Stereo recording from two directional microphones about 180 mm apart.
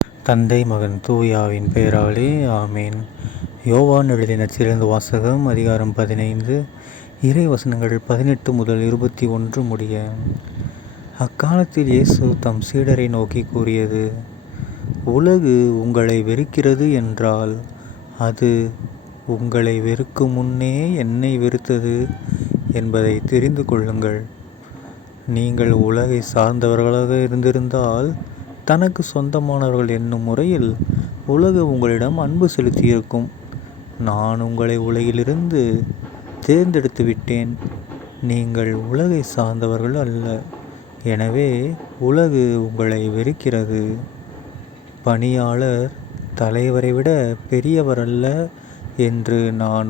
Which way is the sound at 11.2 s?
45° left (ahead or behind).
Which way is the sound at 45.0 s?
45° left (ahead or behind).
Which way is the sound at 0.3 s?
45° left (ahead or behind).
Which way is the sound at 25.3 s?
45° left (ahead or behind).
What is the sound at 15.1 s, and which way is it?
Speech, 45° left (ahead or behind).